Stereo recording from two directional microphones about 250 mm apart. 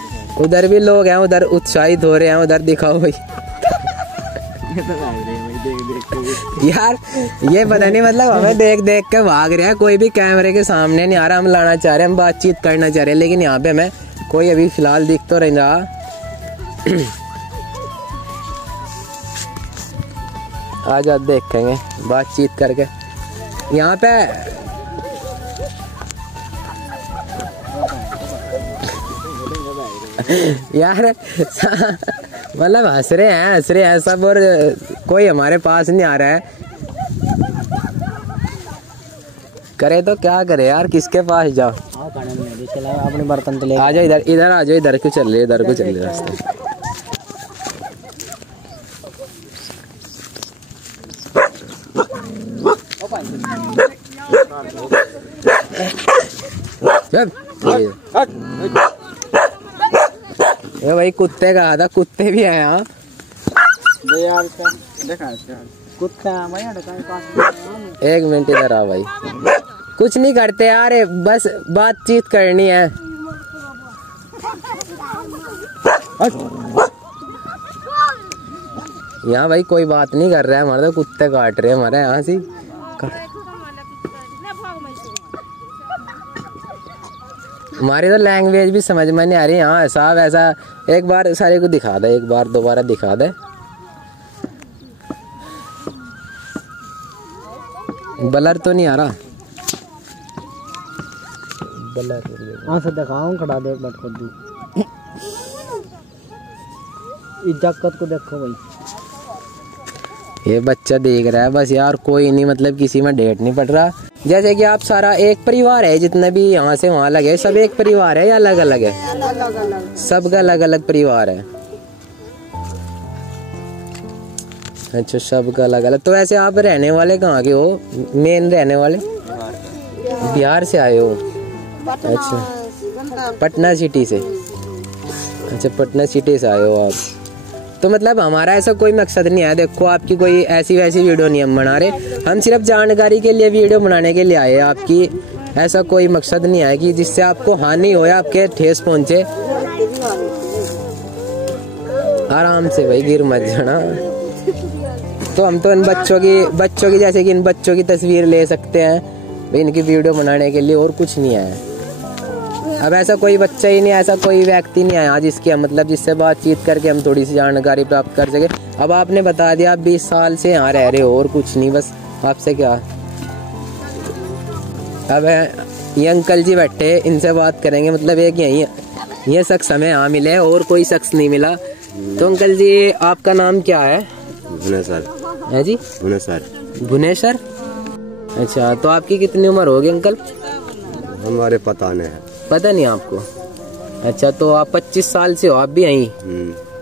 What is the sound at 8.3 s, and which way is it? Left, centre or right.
Speech, right.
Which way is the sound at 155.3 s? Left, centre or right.
Right.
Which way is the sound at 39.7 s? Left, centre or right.
Right.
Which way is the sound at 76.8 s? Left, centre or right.
Centre.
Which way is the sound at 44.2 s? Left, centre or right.
Right.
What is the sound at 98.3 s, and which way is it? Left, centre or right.
Speech, right.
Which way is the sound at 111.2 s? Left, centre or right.
Right.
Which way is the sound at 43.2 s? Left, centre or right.
Centre.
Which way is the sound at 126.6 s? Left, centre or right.
Right.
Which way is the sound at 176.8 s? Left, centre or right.
Right.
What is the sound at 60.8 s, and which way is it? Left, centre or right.
Speech, right.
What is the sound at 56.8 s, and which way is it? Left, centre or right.
Bow-wow, centre.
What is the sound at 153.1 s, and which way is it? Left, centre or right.
Speech, right.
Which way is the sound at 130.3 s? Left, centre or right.
Right.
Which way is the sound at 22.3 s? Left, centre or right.
Right.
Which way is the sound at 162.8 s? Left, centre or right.
Right.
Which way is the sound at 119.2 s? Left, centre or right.
Centre.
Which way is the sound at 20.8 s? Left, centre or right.
Right.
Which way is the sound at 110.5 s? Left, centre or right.
Right.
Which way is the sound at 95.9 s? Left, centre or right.
Centre.